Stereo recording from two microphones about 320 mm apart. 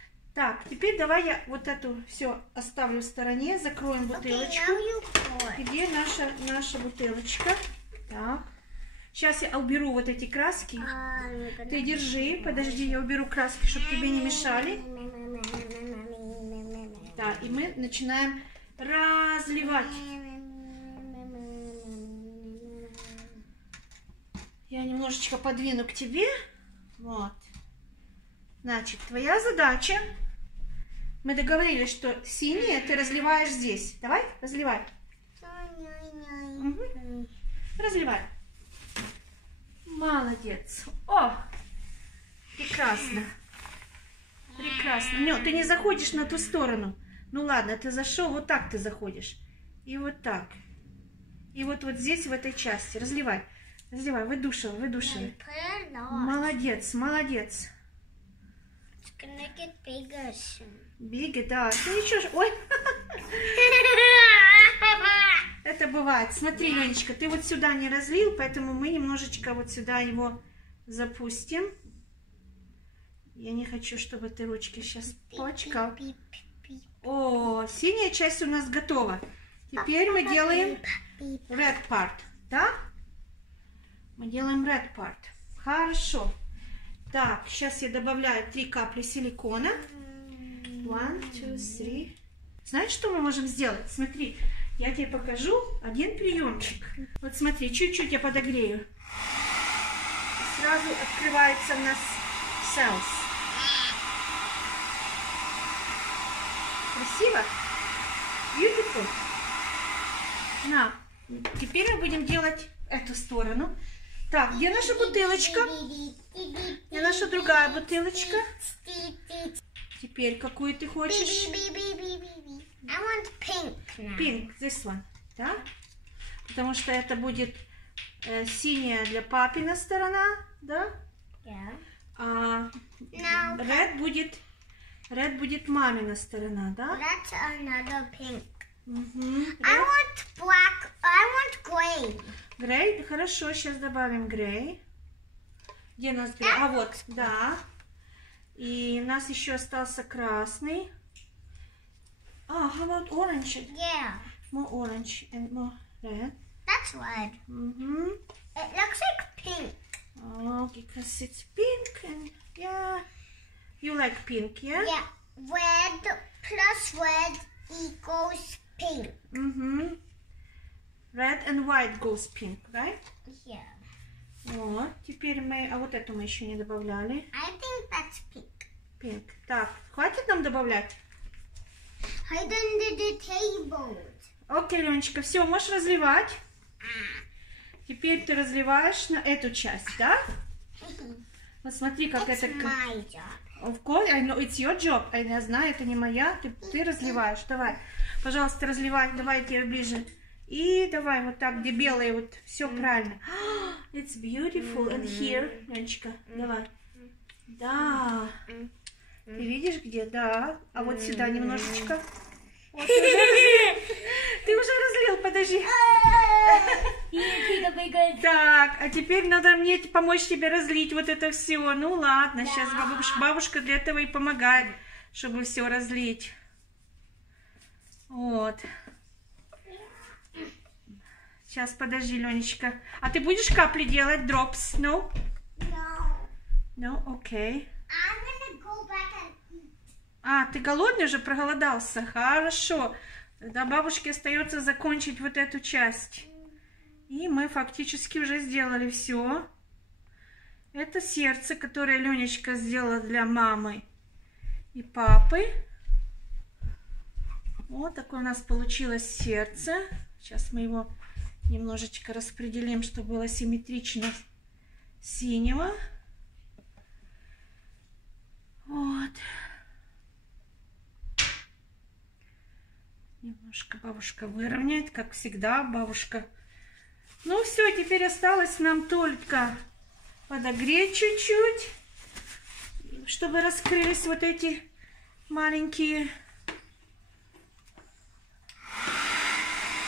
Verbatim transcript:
Так, теперь давай я вот эту все оставлю в стороне, закроем бутылочку. Okay, где наша, наша бутылочка? Так. Сейчас я уберу вот эти краски. А, ты держи, подожди, я уберу краски, чтобы тебе не мешали. Да, и мы начинаем разливать. Я немножечко подвину к тебе. Вот. Значит, твоя задача. Мы договорились, что синие ты разливаешь здесь. Давай, разливай. Угу. Разливай. Молодец. О, прекрасно. Прекрасно. Нет, ты не заходишь на ту сторону. Ну ладно, ты зашел, вот так ты заходишь. И вот так. И вот, вот здесь, в этой части. Разливай. Разливай, выдушивай, выдушивай. Молодец, молодец. Bigger, да. Ну ничего, ой. Это бывает. Смотри, Ленечка, ты вот сюда не разлил, поэтому мы немножечко вот сюда его запустим. Я не хочу, чтобы ты ручки сейчас пачкал. О, синяя часть у нас готова. Теперь мы делаем red part, да? Мы делаем red part. Хорошо. Так, сейчас я добавляю три капли силикона. One, two, three. Знаешь, что мы можем сделать? Смотри, я тебе покажу один приемчик. Вот смотри, чуть-чуть я подогрею. Сразу открывается у нас cells. Красиво? Beautiful. На, теперь мы будем делать эту сторону. Так, где наша бутылочка? Где наша другая бутылочка? Теперь какую ты хочешь? I want pink now. Pink, this one, да? Потому что это будет э, синяя для папина сторона, да? Yeah. А no. red будет, red будет мамина сторона, да? That's another pink. Mm-hmm. I want black. I want gray. Грей, хорошо, сейчас добавим грей. Где у нас грей? А вот, да. И у нас еще остался красный. Ah, how about orange? Yeah. More orange and more red. That's red. Mm-hmm. It looks like pink. Oh, because it's pink and yeah. You like pink, yeah? Yeah. Red plus red equals pink. Mm-hmm. Red and white goes pink, right? Yeah. Вот. Теперь мы... А вот эту мы еще не добавляли. I think that's pink. Pink. Так, хватит нам добавлять? Hide under the table. Окей, Леночка, все, можешь разливать. Теперь ты разливаешь на эту часть, да? Вот смотри, как it's это... My job. Of course, I know it's your job. А я знаю, это не моя. Ты, ты разливаешь. Давай, пожалуйста, разливай. Давай тебе ближе. И давай вот так, где белые, вот все правильно. It's beautiful. And here, Леночка, давай. Да. Ты видишь где? Да. А вот сюда немножечко. Вот, ты, уже ты уже разлил, подожди. Так, а теперь надо мне помочь тебе разлить вот это все. Ну ладно, сейчас бабушка, бабушка для этого и помогает, чтобы все разлить. Вот. Сейчас, подожди, Ленечка. А ты будешь капли делать? Drops? No? No. No? Okay. А, ты голодный уже, проголодался? Хорошо. Тогда бабушке остается закончить вот эту часть. И мы фактически уже сделали все. Это сердце, которое Ленечка сделала для мамы и папы. Вот такое у нас получилось сердце. Сейчас мы его немножечко распределим, чтобы было симметрично синего. Вот. Немножко бабушка выровняет, как всегда, бабушка. Ну все, теперь осталось нам только подогреть чуть-чуть, чтобы раскрылись вот эти маленькие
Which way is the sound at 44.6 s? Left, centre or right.
Centre.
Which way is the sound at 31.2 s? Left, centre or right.
Centre.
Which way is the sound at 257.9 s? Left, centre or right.
Centre.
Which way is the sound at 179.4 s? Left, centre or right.
Centre.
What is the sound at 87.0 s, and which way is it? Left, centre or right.
A woman's voice, centre.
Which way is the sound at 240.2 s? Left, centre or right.
Centre.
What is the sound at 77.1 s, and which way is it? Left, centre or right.
A woman's voice, centre.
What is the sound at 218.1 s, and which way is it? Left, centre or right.
Speech, centre.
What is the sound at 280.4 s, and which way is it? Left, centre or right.
Speech, centre.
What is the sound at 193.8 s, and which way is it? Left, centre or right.
A woman's voice, centre.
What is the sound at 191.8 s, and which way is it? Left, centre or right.
A woman's voice, centre.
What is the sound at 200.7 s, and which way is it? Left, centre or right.
A woman's voice, centre.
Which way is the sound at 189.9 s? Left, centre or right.
Centre.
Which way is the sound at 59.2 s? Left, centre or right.
Centre.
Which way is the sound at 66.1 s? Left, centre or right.
Centre.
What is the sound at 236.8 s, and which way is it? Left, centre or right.
Speech, centre.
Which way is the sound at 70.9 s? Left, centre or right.
Centre.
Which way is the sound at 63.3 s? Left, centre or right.
Centre.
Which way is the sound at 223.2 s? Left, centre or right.
Centre.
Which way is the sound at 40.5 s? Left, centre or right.
Centre.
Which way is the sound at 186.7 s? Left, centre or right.
Centre.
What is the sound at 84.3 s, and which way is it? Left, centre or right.
A woman's voice, centre.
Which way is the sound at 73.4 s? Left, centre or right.
Centre.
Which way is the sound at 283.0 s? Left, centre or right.
Centre.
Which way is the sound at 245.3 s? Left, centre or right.
Centre.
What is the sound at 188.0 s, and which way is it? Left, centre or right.
A woman's voice, centre.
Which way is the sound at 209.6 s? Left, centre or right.
Centre.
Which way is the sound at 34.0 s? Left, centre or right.
Centre.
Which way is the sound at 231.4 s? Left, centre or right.
Centre.